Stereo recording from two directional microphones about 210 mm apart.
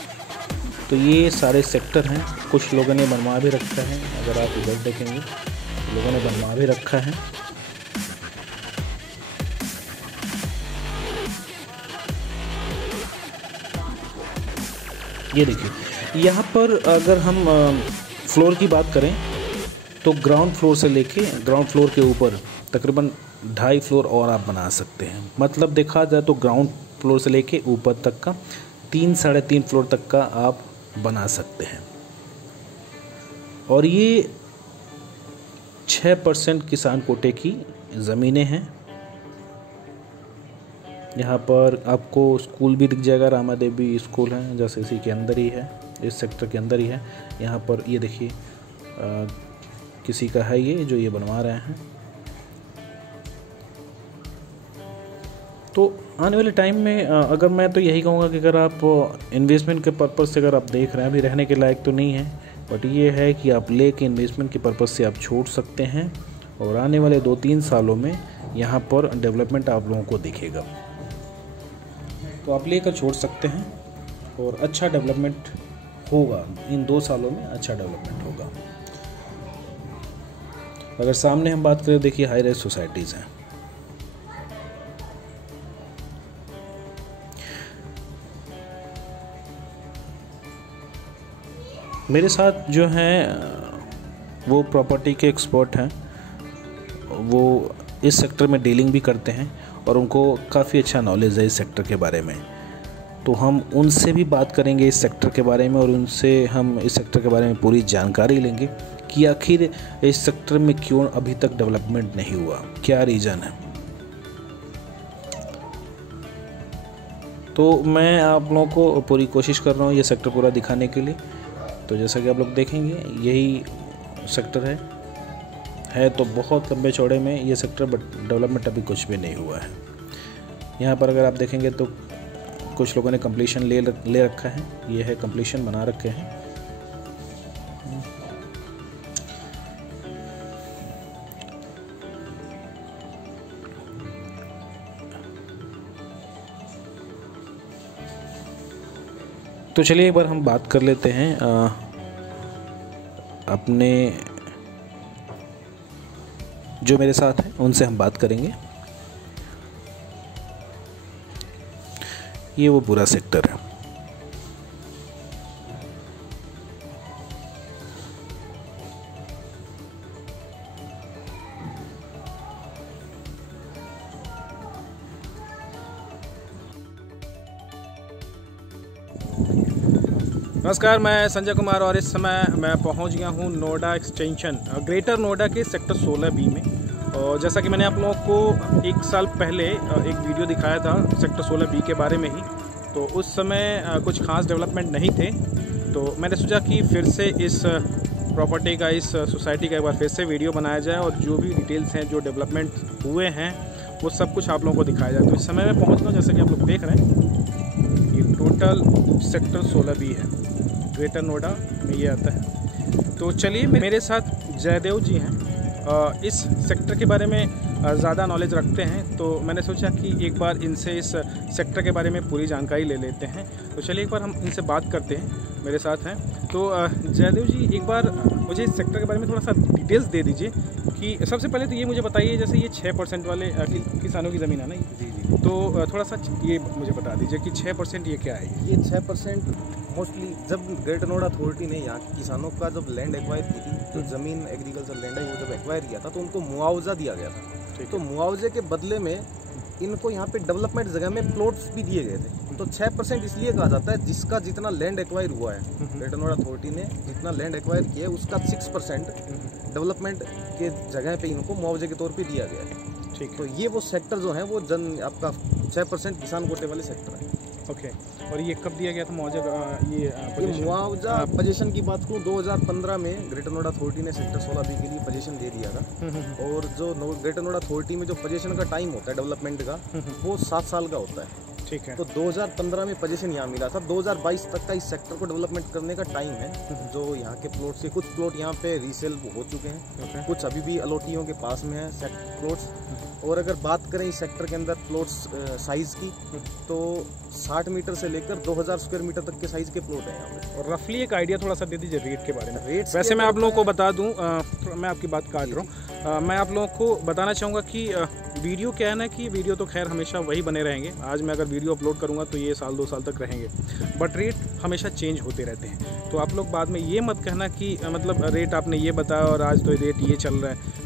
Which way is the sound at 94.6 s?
50° right (ahead or behind).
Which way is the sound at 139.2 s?
40° right (ahead or behind).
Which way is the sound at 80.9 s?
35° right (ahead or behind).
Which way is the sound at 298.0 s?
15° right (ahead or behind).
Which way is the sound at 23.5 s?
45° right (ahead or behind).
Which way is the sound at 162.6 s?
50° right (ahead or behind).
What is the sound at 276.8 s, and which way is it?
Speech, 15° right (ahead or behind).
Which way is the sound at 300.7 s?
5° right (ahead or behind).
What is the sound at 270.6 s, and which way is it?
Speech, 20° right (ahead or behind).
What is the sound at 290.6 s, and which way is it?
Speech, 15° right (ahead or behind).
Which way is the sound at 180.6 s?
Centre (ahead or behind).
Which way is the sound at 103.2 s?
45° right (ahead or behind).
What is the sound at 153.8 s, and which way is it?
A man's voice, 50° right (ahead or behind).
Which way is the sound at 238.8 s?
20° right (ahead or behind).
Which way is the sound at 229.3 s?
5° right (ahead or behind).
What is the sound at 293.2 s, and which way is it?
Speech, 15° right (ahead or behind).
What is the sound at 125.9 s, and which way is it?
Speech, 40° right (ahead or behind).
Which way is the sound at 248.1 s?
15° right (ahead or behind).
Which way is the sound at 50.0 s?
50° right (ahead or behind).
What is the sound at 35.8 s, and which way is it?
Speech, 45° right (ahead or behind).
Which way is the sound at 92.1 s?
45° right (ahead or behind).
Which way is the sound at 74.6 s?
35° right (ahead or behind).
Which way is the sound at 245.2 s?
15° right (ahead or behind).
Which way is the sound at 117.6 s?
50° right (ahead or behind).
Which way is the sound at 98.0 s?
50° right (ahead or behind).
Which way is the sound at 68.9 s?
45° right (ahead or behind).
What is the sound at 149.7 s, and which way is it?
A man's voice, 45° right (ahead or behind).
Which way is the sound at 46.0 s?
50° right (ahead or behind).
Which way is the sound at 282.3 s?
20° right (ahead or behind).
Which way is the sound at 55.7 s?
45° right (ahead or behind).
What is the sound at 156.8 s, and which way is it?
A man's voice, 50° right (ahead or behind).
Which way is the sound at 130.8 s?
50° right (ahead or behind).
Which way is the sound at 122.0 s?
50° right (ahead or behind).